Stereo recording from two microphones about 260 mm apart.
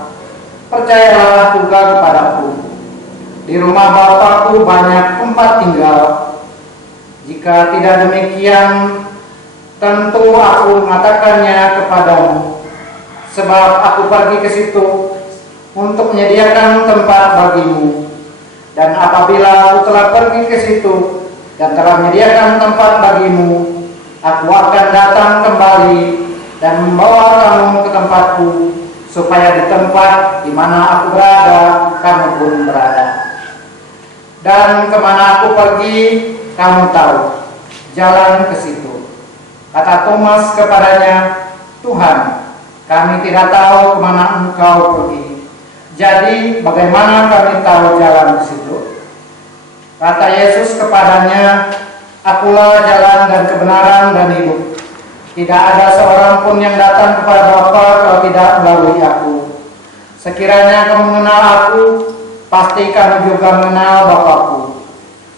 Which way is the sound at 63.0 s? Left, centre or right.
Centre.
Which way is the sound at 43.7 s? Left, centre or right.
Centre.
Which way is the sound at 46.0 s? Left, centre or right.
Centre.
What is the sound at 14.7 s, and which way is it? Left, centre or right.
A man's voice, centre.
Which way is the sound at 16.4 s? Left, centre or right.
Centre.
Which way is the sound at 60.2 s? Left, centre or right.
Centre.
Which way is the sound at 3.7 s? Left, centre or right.
Centre.